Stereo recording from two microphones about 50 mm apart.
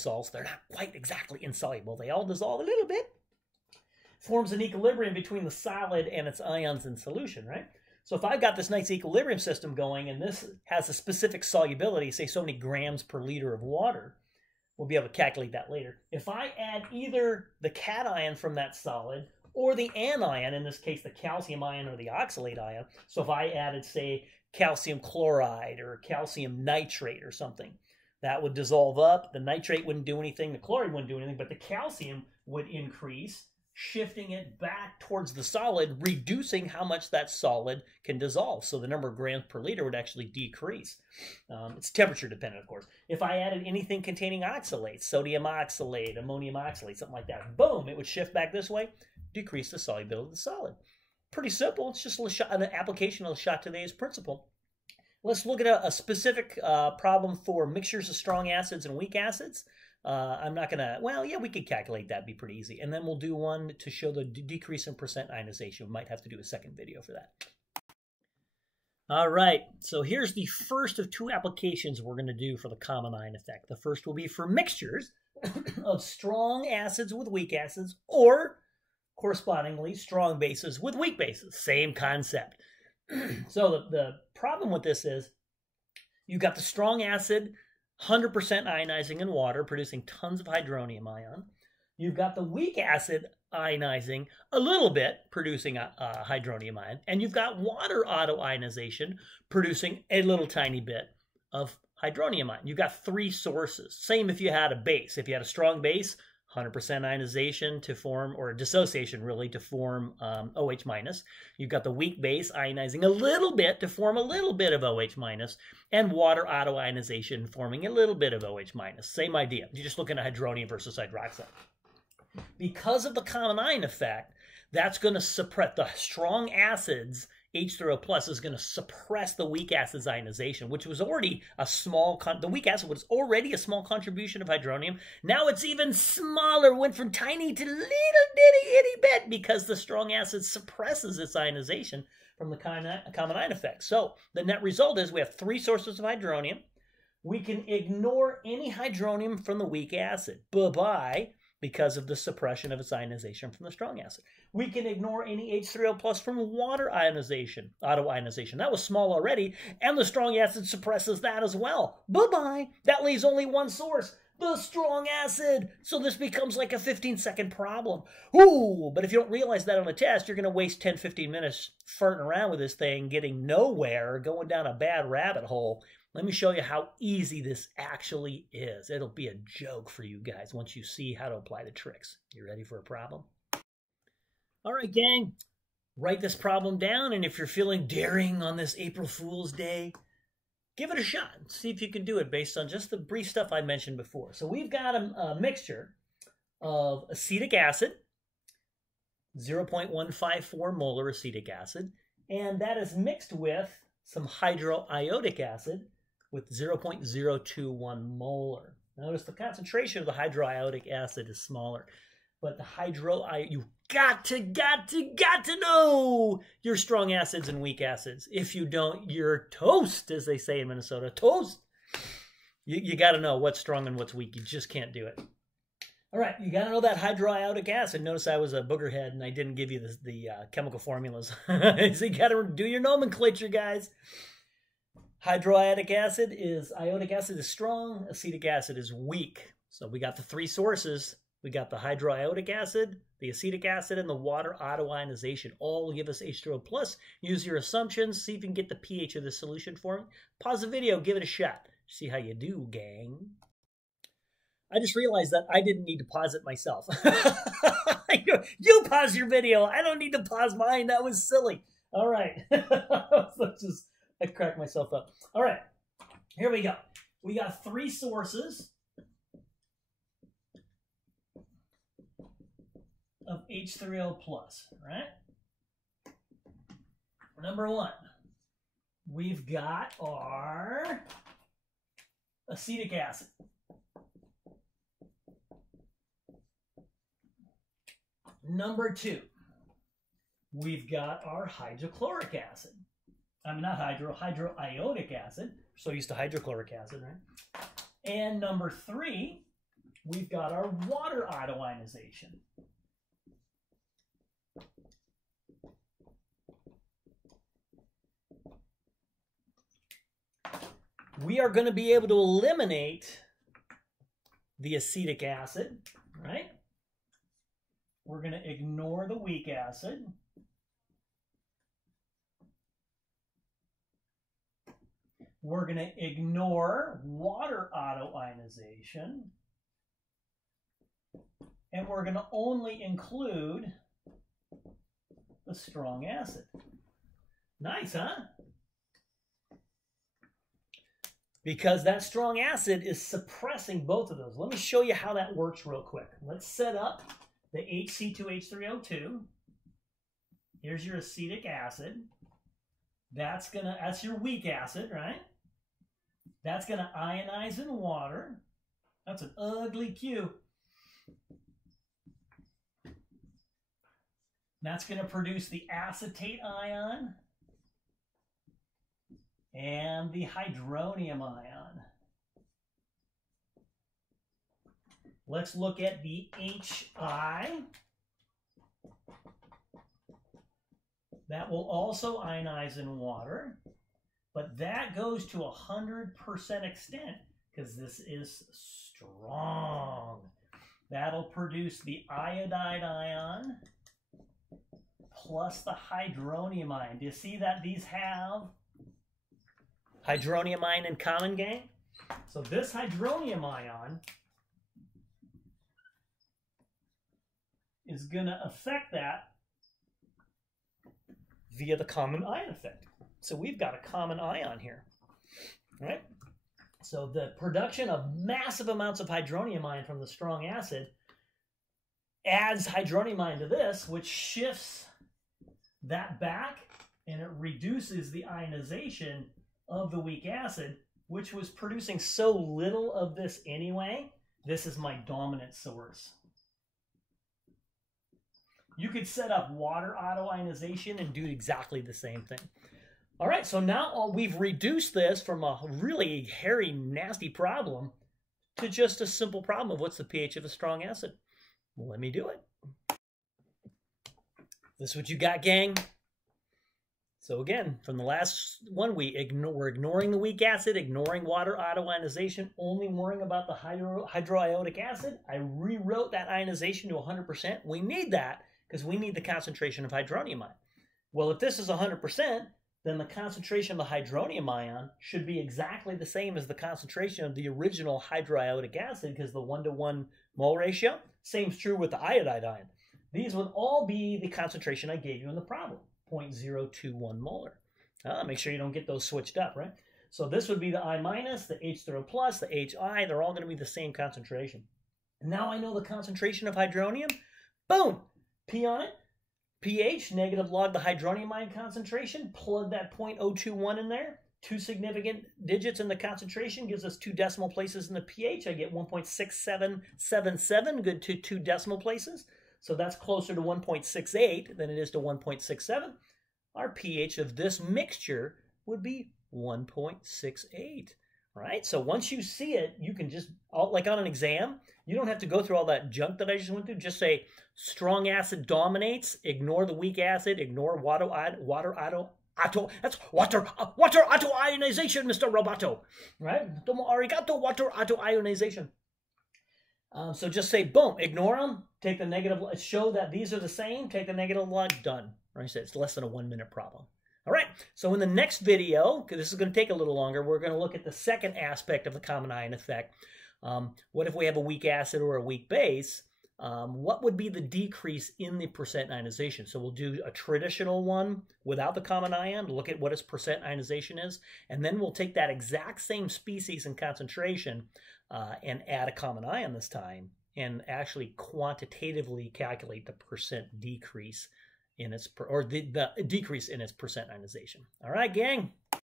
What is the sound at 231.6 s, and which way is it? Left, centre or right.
Speech, centre.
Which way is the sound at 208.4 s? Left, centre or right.
Centre.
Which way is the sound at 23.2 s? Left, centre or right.
Centre.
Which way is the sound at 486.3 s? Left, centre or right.
Centre.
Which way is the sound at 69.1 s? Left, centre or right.
Centre.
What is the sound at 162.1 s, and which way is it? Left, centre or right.
Speech, centre.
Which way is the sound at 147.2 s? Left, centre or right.
Centre.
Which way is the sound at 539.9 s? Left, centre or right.
Centre.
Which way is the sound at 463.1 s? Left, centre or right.
Centre.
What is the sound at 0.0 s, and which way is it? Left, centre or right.
Speech, centre.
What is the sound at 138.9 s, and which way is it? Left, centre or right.
Speech, centre.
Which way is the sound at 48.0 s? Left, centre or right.
Centre.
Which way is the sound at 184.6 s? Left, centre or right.
Centre.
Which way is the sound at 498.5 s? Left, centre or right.
Centre.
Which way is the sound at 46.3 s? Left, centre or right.
Centre.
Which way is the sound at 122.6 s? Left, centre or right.
Centre.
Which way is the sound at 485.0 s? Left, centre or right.
Centre.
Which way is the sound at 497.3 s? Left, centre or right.
Centre.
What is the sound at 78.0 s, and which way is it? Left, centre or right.
Speech, centre.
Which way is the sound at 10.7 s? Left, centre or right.
Centre.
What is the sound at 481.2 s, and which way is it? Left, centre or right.
Speech, centre.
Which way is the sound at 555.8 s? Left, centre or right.
Centre.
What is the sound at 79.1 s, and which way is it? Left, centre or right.
Speech, centre.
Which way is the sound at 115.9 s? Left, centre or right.
Centre.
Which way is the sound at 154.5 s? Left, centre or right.
Centre.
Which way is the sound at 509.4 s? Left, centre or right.
Centre.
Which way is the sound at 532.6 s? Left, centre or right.
Centre.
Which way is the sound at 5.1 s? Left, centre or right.
Centre.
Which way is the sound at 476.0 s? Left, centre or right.
Centre.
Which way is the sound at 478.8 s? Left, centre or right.
Centre.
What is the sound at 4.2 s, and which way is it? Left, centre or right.
Speech, centre.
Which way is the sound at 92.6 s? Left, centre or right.
Centre.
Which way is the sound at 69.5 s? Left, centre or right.
Centre.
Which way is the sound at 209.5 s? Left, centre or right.
Centre.